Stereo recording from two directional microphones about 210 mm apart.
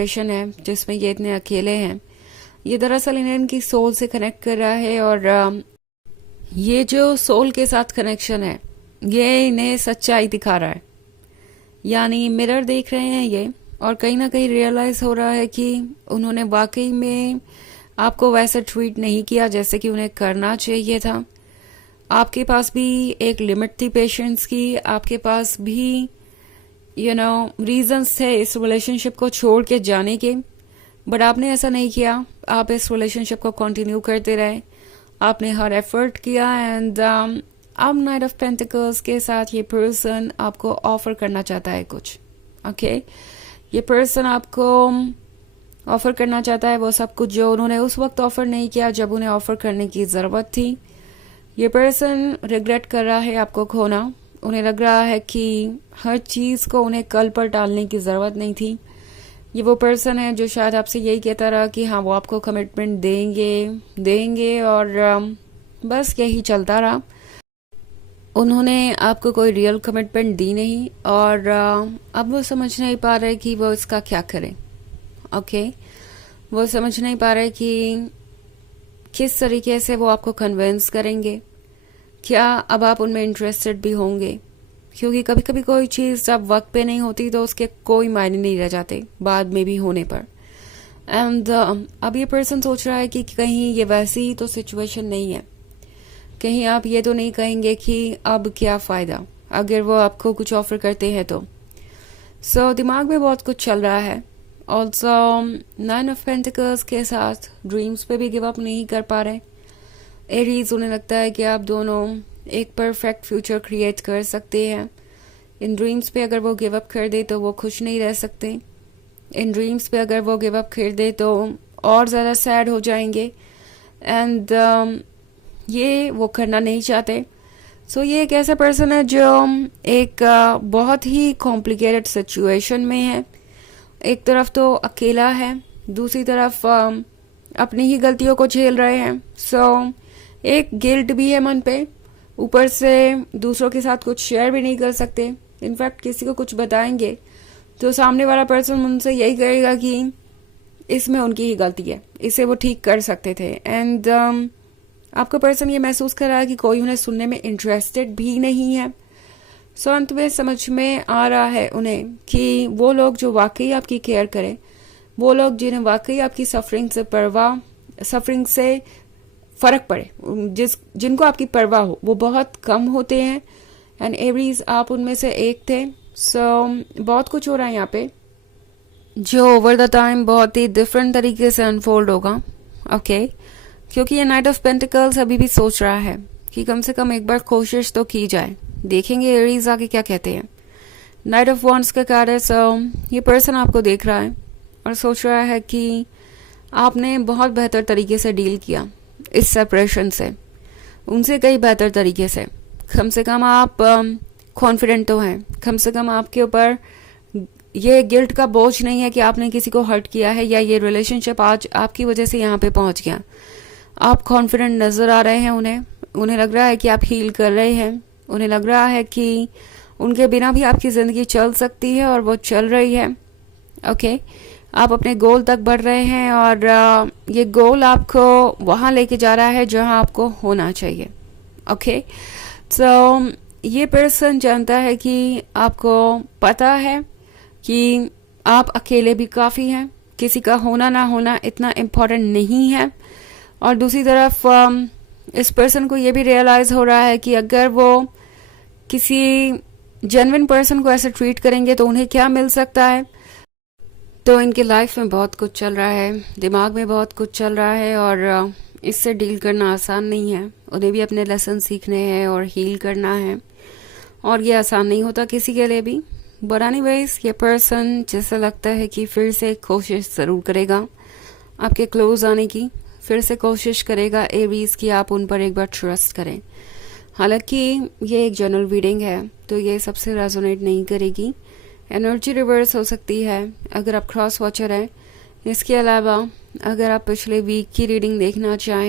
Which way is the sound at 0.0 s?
35° right (ahead or behind).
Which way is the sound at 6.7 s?
45° right (ahead or behind).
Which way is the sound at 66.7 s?
35° right (ahead or behind).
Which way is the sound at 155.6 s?
35° right (ahead or behind).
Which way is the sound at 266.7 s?
45° right (ahead or behind).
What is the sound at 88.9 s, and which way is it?
A woman's voice, 35° right (ahead or behind).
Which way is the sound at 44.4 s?
35° right (ahead or behind).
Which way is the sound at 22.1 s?
35° right (ahead or behind).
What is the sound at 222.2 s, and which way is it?
Speech, 40° right (ahead or behind).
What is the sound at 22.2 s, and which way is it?
A woman's voice, 35° right (ahead or behind).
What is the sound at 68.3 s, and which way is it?
Speech, 40° right (ahead or behind).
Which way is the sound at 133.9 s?
35° right (ahead or behind).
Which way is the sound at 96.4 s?
35° right (ahead or behind).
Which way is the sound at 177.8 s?
25° right (ahead or behind).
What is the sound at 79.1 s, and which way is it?
Speech, 40° right (ahead or behind).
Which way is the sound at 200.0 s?
45° right (ahead or behind).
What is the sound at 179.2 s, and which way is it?
A woman's voice, 45° right (ahead or behind).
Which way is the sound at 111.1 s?
35° right (ahead or behind).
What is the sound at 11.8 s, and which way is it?
Speech, 35° right (ahead or behind).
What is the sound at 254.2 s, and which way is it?
A woman's voice, 45° right (ahead or behind).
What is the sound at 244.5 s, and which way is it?
Speech, 35° right (ahead or behind).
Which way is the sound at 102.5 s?
35° right (ahead or behind).